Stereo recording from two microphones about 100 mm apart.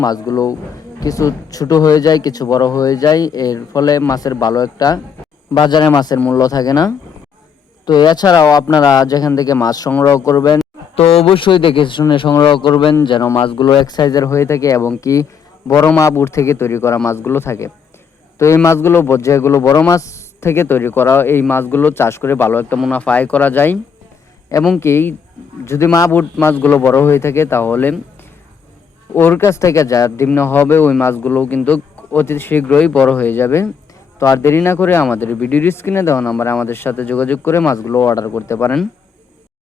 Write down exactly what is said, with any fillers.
মাছগুলো কিছু ছোট হয়ে যায়, কিছু বড় হয়ে যায়, এর ফলে মাছের ভালো একটা বাজারে মাছের মূল্য থাকে না। তো এছাড়াও আপনারা যেখান থেকে মাছ সংগ্রহ করবেন তো অবশ্যই দেখে শুনে সংগ্রহ করবেন, যেন মাছগুলো এক সাইজের হয়ে থাকে এবং কি বড় মাগুর থেকে তৈরি করা মাছগুলো থাকে। তো এই মাছগুলো যেগুলো বড় মাছ থেকে তৈরি করা, এই মাছগুলো চাষ করে ভালো একটা মুনাফা আয় করা যায় এবং কি যদি মাগুর মাছগুলো বড় হয়ে থাকে তাহলে ওর কাছ থেকে যা ডিম হবে ওই মাছগুলো কিন্তু অতি শীঘ্রই বড় হয়ে যাবে। তো আর দেরি না করে আমাদের ভিডিওর স্ক্রিনে দেওয়া নাম্বারে আমাদের সাথে যোগাযোগ করে মাছগুলো অর্ডার করতে পারেন।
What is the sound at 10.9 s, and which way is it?
A man's voice, 80° left.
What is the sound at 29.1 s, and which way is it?
A man's voice, 20° left (ahead or behind).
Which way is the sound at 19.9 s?
30° left (ahead or behind).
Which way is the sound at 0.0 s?
40° left (ahead or behind).